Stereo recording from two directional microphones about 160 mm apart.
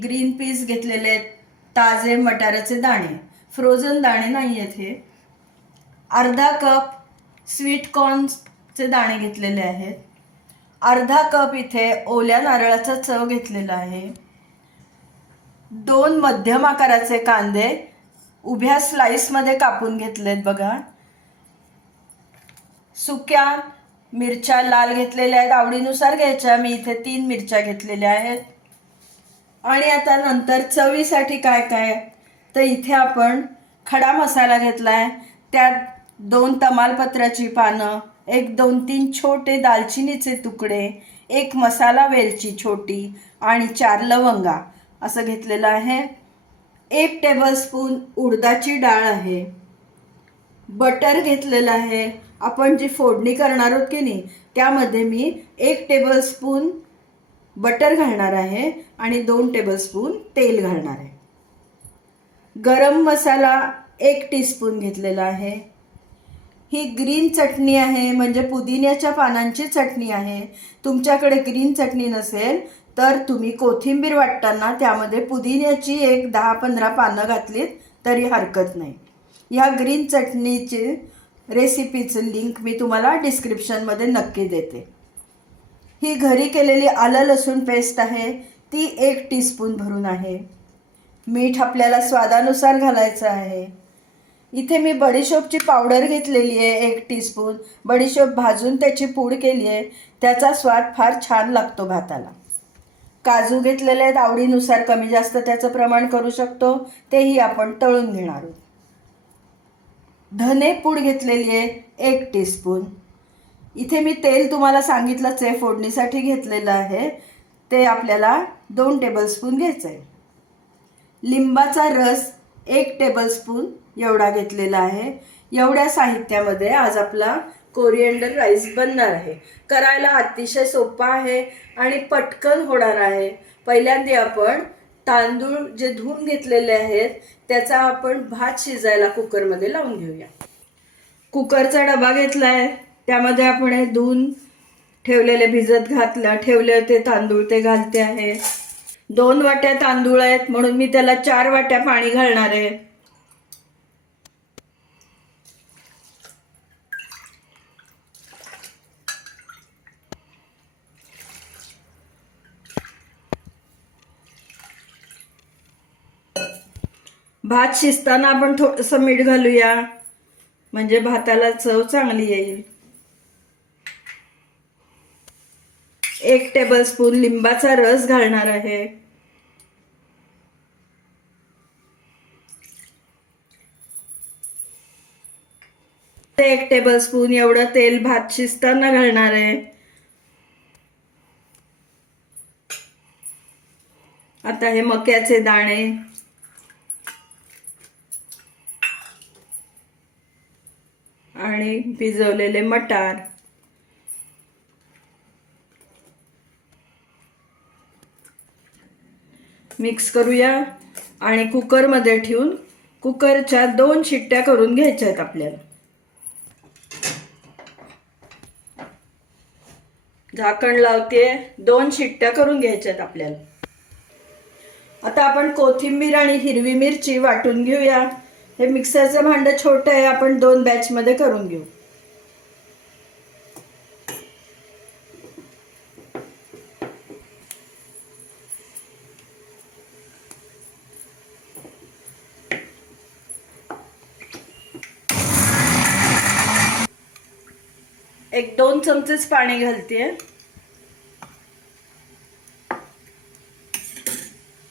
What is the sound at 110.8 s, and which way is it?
Speech, 30° right (ahead or behind).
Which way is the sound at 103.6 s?
35° right (ahead or behind).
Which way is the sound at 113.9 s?
30° right (ahead or behind).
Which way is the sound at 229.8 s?
45° right (ahead or behind).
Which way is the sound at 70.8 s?
25° right (ahead or behind).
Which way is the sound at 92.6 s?
25° right (ahead or behind).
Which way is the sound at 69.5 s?
25° right (ahead or behind).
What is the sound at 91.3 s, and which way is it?
A woman's voice, 25° right (ahead or behind).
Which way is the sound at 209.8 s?
55° left (ahead or behind).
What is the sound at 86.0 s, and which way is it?
A woman's voice, 25° right (ahead or behind).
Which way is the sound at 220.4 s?
75° left (ahead or behind).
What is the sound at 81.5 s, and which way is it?
A woman's voice, 25° right (ahead or behind).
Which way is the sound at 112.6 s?
20° right (ahead or behind).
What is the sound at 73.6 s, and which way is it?
A woman's voice, 25° right (ahead or behind).